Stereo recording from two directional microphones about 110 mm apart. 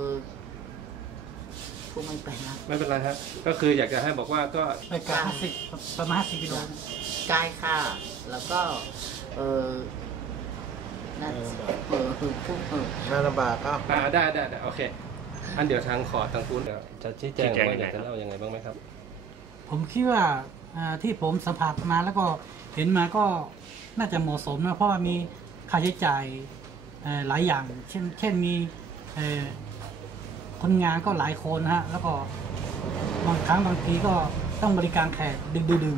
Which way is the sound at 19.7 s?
20° right (ahead or behind).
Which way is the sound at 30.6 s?
20° right (ahead or behind).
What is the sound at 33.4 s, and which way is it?
Speech, 20° right (ahead or behind).